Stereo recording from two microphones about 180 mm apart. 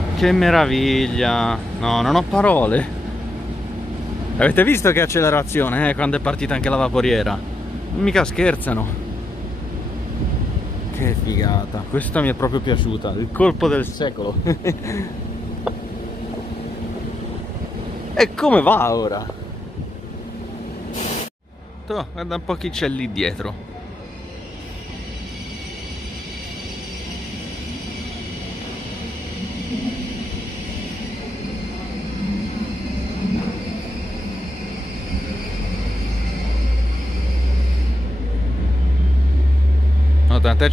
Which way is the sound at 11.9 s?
10° left (ahead or behind).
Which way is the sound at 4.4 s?
10° left (ahead or behind).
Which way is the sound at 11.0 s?
15° left (ahead or behind).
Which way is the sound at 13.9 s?
25° left (ahead or behind).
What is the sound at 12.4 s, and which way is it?
Speech, 25° left (ahead or behind).